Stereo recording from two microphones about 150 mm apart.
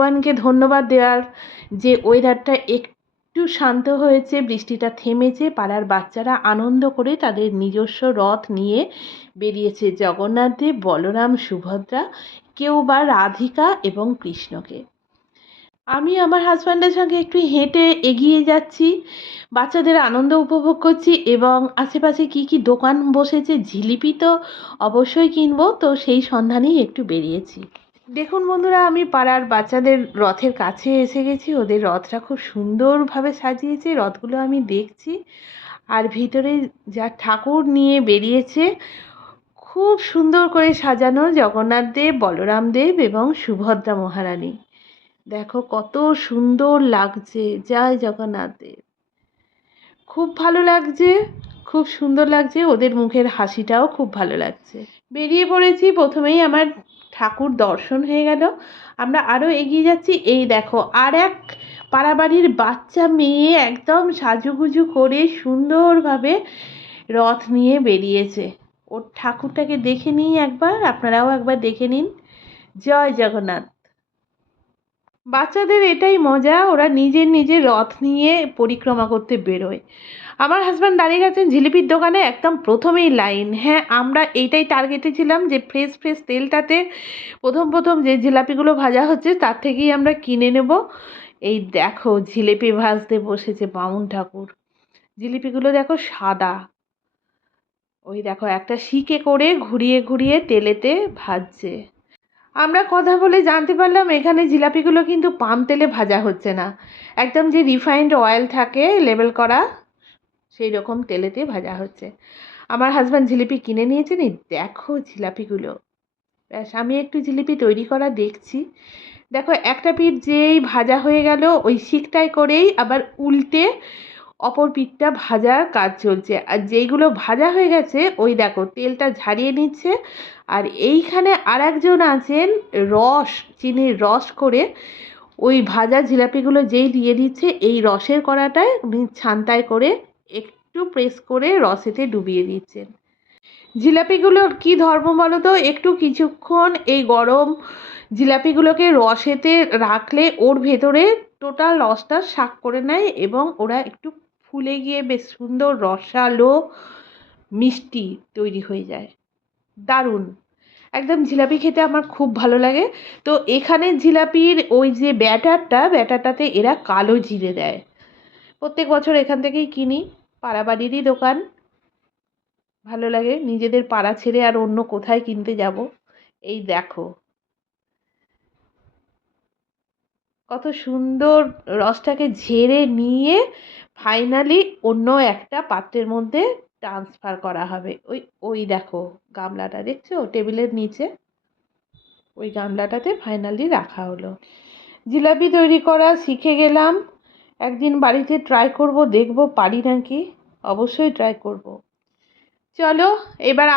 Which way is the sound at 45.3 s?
25° left (ahead or behind).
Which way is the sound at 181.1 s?
15° left (ahead or behind).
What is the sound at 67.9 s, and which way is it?
A woman's voice, 20° left (ahead or behind).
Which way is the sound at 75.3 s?
20° left (ahead or behind).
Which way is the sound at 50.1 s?
25° left (ahead or behind).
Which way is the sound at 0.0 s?
20° left (ahead or behind).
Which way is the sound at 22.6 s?
25° left (ahead or behind).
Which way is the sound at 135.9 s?
25° left (ahead or behind).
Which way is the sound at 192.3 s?
25° left (ahead or behind).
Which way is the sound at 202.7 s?
20° left (ahead or behind).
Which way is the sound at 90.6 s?
15° left (ahead or behind).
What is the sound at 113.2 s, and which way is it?
Speech, 20° left (ahead or behind).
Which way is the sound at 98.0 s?
15° left (ahead or behind).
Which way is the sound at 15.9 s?
30° left (ahead or behind).